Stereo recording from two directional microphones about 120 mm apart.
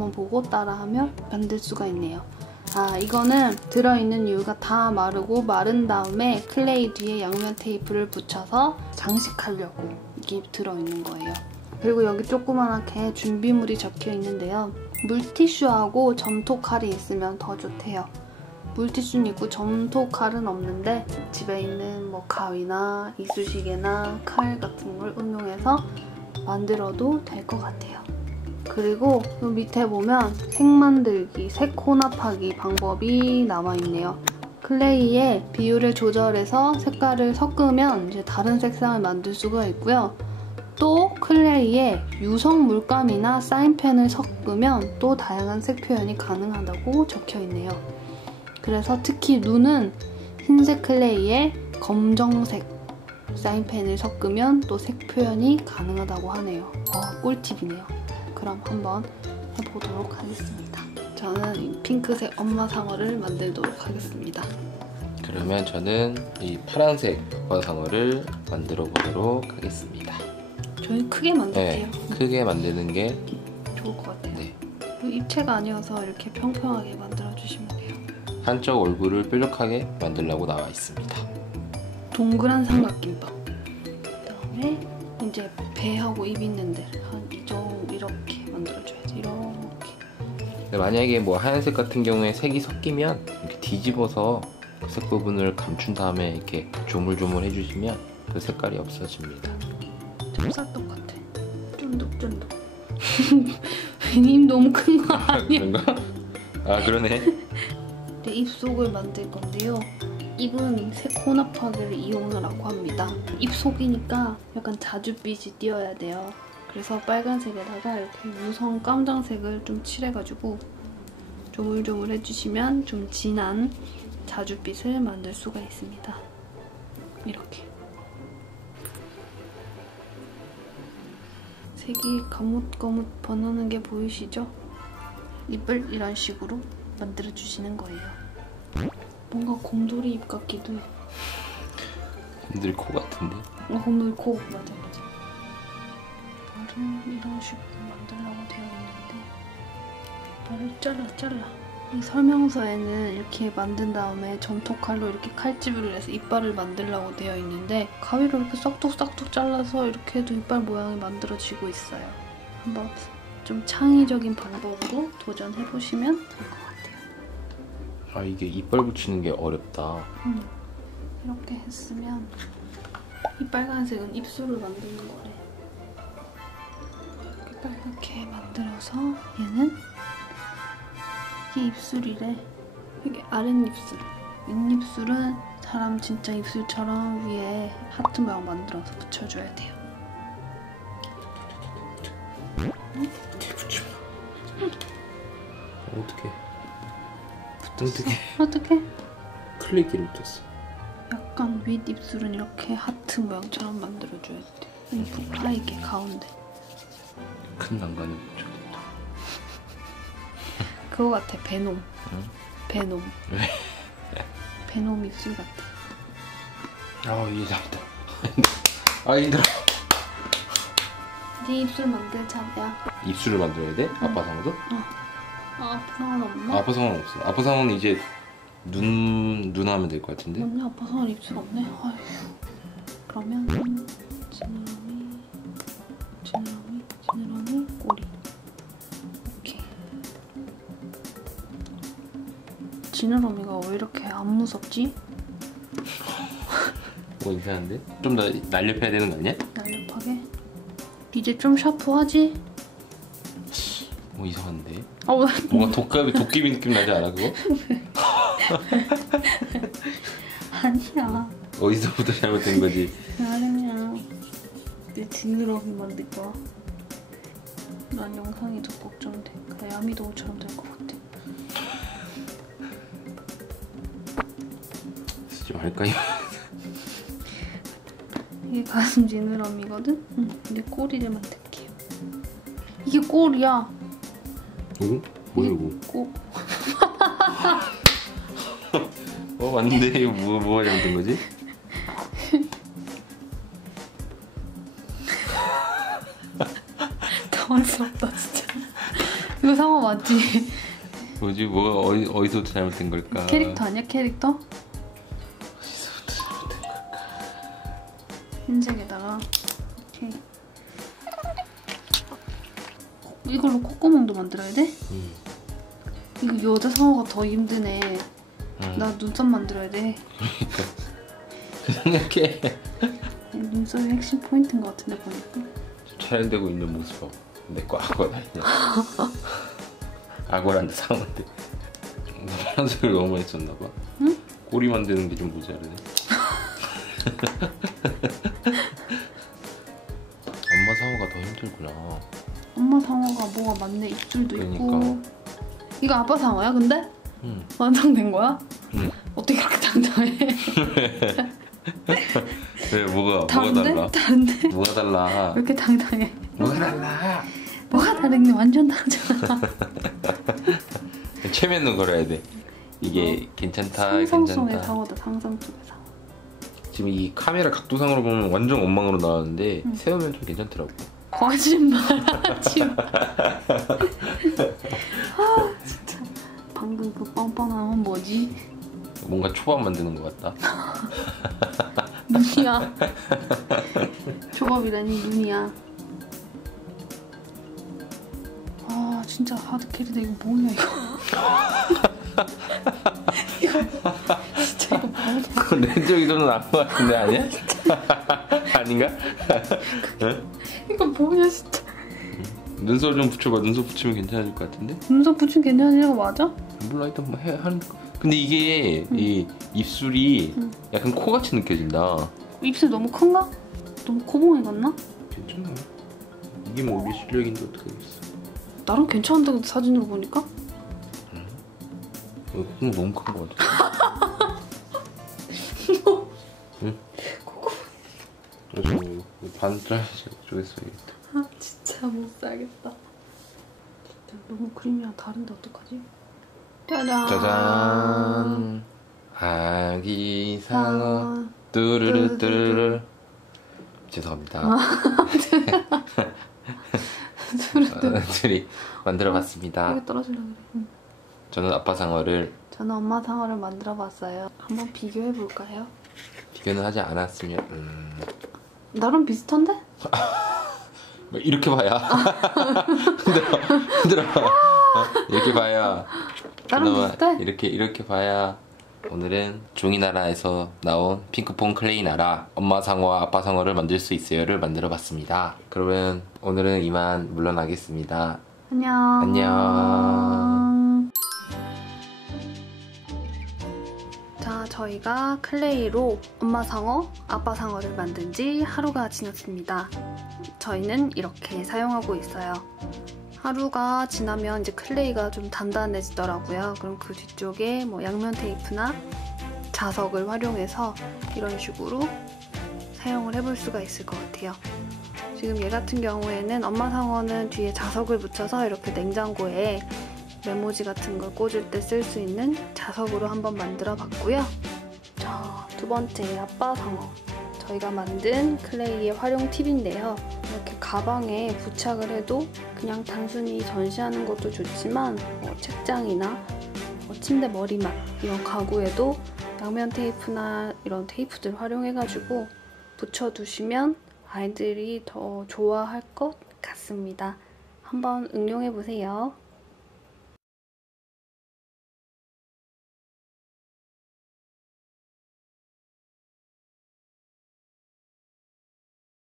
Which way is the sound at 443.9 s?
40° left (ahead or behind).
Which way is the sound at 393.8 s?
50° left (ahead or behind).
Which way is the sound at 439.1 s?
35° left (ahead or behind).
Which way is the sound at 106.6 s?
45° left (ahead or behind).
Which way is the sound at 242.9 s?
35° right (ahead or behind).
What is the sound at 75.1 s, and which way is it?
A woman's voice, 50° right (ahead or behind).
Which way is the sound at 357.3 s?
35° right (ahead or behind).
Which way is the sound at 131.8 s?
50° right (ahead or behind).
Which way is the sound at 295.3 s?
35° left (ahead or behind).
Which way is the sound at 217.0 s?
40° left (ahead or behind).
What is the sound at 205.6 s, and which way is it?
A woman's voice, 50° right (ahead or behind).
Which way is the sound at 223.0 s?
45° left (ahead or behind).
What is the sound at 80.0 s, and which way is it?
Speech, 55° left (ahead or behind).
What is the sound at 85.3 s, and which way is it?
Speech, 50° right (ahead or behind).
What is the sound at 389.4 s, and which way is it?
Speech, 30° right (ahead or behind).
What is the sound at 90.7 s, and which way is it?
Speech, 35° left (ahead or behind).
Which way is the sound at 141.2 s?
45° left (ahead or behind).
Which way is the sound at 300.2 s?
35° right (ahead or behind).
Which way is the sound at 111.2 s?
65° right (ahead or behind).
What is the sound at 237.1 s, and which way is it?
Music, centre (ahead or behind).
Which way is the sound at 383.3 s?
40° left (ahead or behind).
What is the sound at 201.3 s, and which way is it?
A woman's voice, 40° right (ahead or behind).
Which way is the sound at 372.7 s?
40° left (ahead or behind).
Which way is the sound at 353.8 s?
45° right (ahead or behind).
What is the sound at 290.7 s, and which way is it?
Speech, 40° right (ahead or behind).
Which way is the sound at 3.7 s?
25° right (ahead or behind).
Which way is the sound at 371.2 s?
35° right (ahead or behind).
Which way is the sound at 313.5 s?
40° right (ahead or behind).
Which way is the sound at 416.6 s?
Centre (ahead or behind).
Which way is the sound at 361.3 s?
35° left (ahead or behind).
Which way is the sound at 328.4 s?
45° right (ahead or behind).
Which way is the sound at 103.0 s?
45° right (ahead or behind).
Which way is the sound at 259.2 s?
50° right (ahead or behind).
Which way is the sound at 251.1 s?
35° right (ahead or behind).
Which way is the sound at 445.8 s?
45° left (ahead or behind).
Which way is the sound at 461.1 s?
40° left (ahead or behind).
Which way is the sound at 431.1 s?
45° right (ahead or behind).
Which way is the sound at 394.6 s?
40° left (ahead or behind).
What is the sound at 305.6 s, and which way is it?
Music, 40° left (ahead or behind).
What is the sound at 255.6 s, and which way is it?
Speech, 40° left (ahead or behind).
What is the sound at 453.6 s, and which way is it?
Speech, 35° right (ahead or behind).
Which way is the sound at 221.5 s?
50° right (ahead or behind).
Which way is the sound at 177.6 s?
45° right (ahead or behind).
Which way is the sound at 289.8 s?
50° left (ahead or behind).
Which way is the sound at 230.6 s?
45° right (ahead or behind).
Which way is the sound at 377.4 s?
30° right (ahead or behind).